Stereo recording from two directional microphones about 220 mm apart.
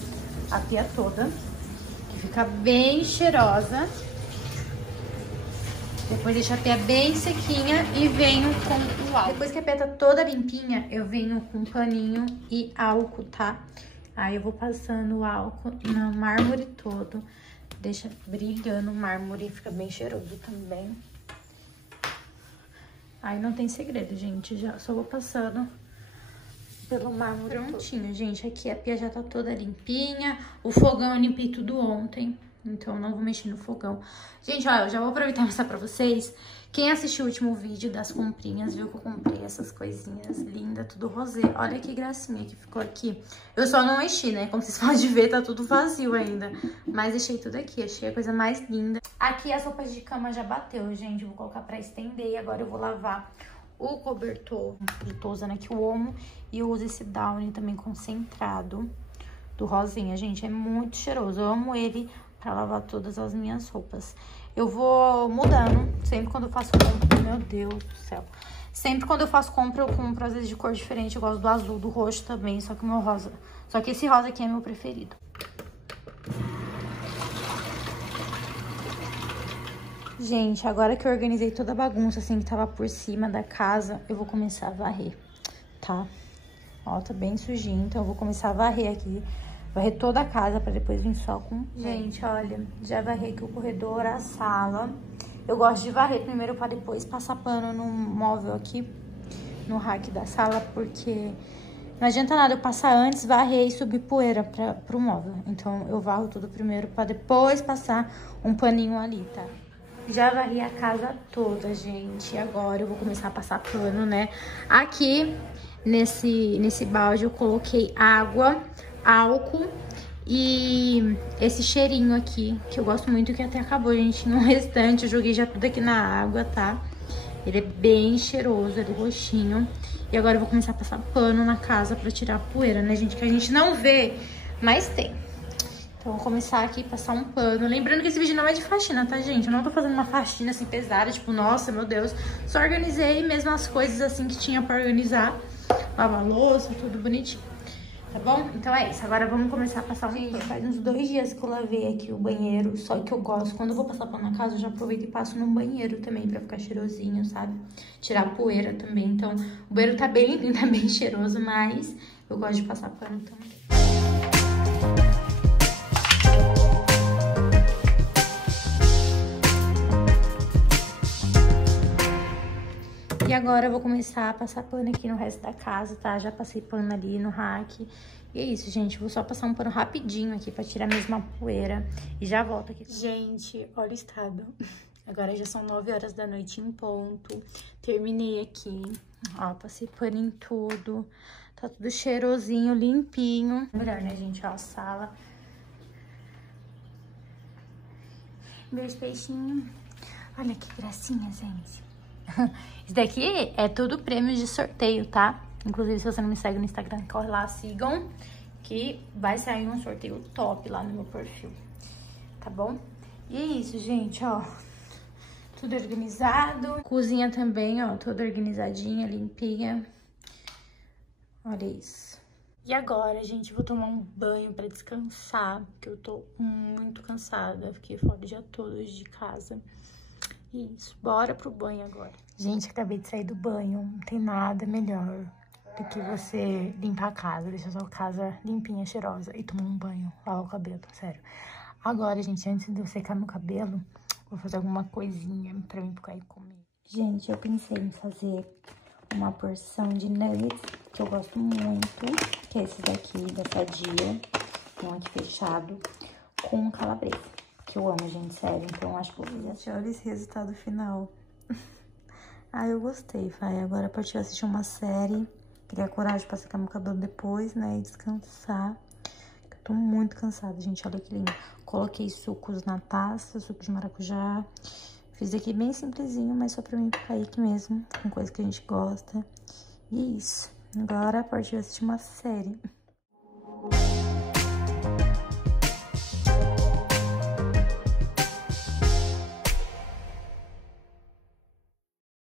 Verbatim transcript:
a pia toda, que fica bem cheirosa. Depois deixo a pia bem sequinha e venho com o álcool. Depois que a pia tá toda limpinha, eu venho com um paninho e álcool, tá? Aí eu vou passando o álcool no mármore todo. Deixa brilhando o mármore, fica bem cheiroso também. Aí não tem segredo, gente. Já só vou passando pelo mármore prontinho, todo. Gente. Aqui a pia já tá toda limpinha. O fogão eu limpei tudo ontem. Então, não vou mexer no fogão. Gente, ó, eu já vou aproveitar e mostrar pra vocês. Quem assistiu o último vídeo das comprinhas, viu que eu comprei essas coisinhas lindas, tudo rosé. Olha que gracinha que ficou aqui. Eu só não mexi, né? Como vocês podem ver, tá tudo vazio ainda. Mas deixei tudo aqui, achei a coisa mais linda. Aqui as roupas de cama já bateu, gente. Eu vou colocar pra estender e agora eu vou lavar o cobertor. Eu tô usando aqui o Omo e eu uso esse Downy também concentrado do rosinha, gente. É muito cheiroso, eu amo ele pra lavar todas as minhas roupas. Eu vou mudando, sempre quando eu faço compra, meu Deus do céu. Sempre quando eu faço compra, eu compro às vezes de cor diferente. Eu gosto do azul, do roxo também, só que o meu rosa. Só que esse rosa aqui é meu preferido. Gente, agora que eu organizei toda a bagunça, assim, que tava por cima da casa, eu vou começar a varrer, tá? Ó, tá bem sujinho, então eu vou começar a varrer aqui. Varrer toda a casa pra depois vir só com... Gente, olha, já varrei aqui o corredor, a sala. Eu gosto de varrer primeiro pra depois passar pano no móvel aqui, no rack da sala, porque não adianta nada eu passar antes, varrer e subir poeira pra, pro móvel. Então, eu varro tudo primeiro pra depois passar um paninho ali, tá? Já varri a casa toda, gente. Agora eu vou começar a passar pano, né? Aqui, nesse, nesse balde, eu coloquei água, álcool e esse cheirinho aqui, que eu gosto muito, que até acabou, gente, no restante. Eu joguei já tudo aqui na água, tá? Ele é bem cheiroso, é do roxinho. E agora eu vou começar a passar pano na casa pra tirar a poeira, né, gente? Que a gente não vê, mas tem. Então, vou começar aqui a passar um pano. Lembrando que esse vídeo não é de faxina, tá, gente? Eu não tô fazendo uma faxina, assim, pesada, tipo, nossa, meu Deus. Só organizei mesmo as coisas, assim, que tinha pra organizar. Lavar louça, tudo bonitinho. Tá bom? Então é isso. Agora vamos começar a passar um pano. Gente, faz uns dois dias que eu lavei aqui o banheiro. Só que eu gosto, quando eu vou passar pano na casa, eu já aproveito e passo no banheiro também, pra ficar cheirosinho, sabe? Tirar a poeira também. Então, o banheiro tá bem lindo, tá bem cheiroso, mas eu gosto de passar pano também. E agora eu vou começar a passar pano aqui no resto da casa, tá? Já passei pano ali no rack. E é isso, gente. Vou só passar um pano rapidinho aqui pra tirar mesmo a poeira. E já volto aqui. Gente, olha o estado. Agora já são nove horas da noite em ponto. Terminei aqui. Ó, passei pano em tudo. Tá tudo cheirosinho, limpinho. Melhor, né, gente? Ó, a sala. Meus peixinhos. Olha que gracinha, gente. Isso daqui é tudo prêmio de sorteio, tá? Inclusive, se você não me segue no Instagram, corre lá, sigam, que vai sair um sorteio top lá no meu perfil, tá bom? E é isso, gente, ó. Tudo organizado. Cozinha também, ó, toda organizadinha, limpinha. Olha isso. E agora, gente, vou tomar um banho pra descansar, porque eu tô muito cansada. Fiquei fora o dia todo de casa. Isso, bora pro banho agora. Gente, acabei de sair do banho. Não tem nada melhor do que você limpar a casa, deixar a sua casa limpinha, cheirosa e tomar um banho, lavar o cabelo, sério. Agora, gente, antes de eu secar meu cabelo, vou fazer alguma coisinha pra mim ficar e comer. Gente, eu pensei em fazer uma porção de nuggets, que eu gosto muito, que é esse daqui, da Sadia, um aqui fechado, com calabresa. Que eu amo, gente, sério. Então, acho que eu vou fazer. Olha esse resultado final. Ah, eu gostei, vai. Agora, a partir de assistir uma série, criar coragem pra secar meu cabelo depois, né? E descansar. Eu tô muito cansada, gente. Olha que lindo. Coloquei sucos na taça, suco de maracujá. Fiz aqui bem simplesinho, mas só pra mim ficar aí aqui mesmo. Com coisa que a gente gosta. E isso. Agora, a partir de assistir uma série.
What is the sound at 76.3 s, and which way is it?
Trickle, centre (ahead or behind).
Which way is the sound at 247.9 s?
10° right (ahead or behind).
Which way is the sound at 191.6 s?
10° left (ahead or behind).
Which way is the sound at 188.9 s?
Centre (ahead or behind).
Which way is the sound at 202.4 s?
Centre (ahead or behind).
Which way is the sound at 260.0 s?
Centre (ahead or behind).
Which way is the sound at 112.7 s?
15° left (ahead or behind).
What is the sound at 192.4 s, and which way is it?
Speech, centre (ahead or behind).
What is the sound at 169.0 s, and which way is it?
Music, centre (ahead or behind).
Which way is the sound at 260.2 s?
15° left (ahead or behind).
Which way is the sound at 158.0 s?
20° left (ahead or behind).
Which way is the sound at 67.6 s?
Centre (ahead or behind).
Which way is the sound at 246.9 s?
10° right (ahead or behind).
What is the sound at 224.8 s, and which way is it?
A woman's voice, 25° left (ahead or behind).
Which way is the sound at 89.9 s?
10° left (ahead or behind).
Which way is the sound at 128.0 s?
20° left (ahead or behind).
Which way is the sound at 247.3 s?
10° right (ahead or behind).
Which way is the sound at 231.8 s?
15° left (ahead or behind).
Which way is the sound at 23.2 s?
Centre (ahead or behind).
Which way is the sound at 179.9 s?
15° left (ahead or behind).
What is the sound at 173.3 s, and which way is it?
A woman's voice, 20° left (ahead or behind).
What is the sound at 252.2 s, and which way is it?
Speech, 10° right (ahead or behind).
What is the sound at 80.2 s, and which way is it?
A woman's voice, 10° left (ahead or behind).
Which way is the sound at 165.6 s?
Centre (ahead or behind).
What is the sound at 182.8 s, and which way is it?
Speech, 30° left (ahead or behind).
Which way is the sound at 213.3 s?
Centre (ahead or behind).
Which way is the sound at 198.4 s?
10° left (ahead or behind).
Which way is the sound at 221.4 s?
15° left (ahead or behind).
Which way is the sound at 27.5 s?
15° left (ahead or behind).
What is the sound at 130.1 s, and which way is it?
A woman's voice, 20° left (ahead or behind).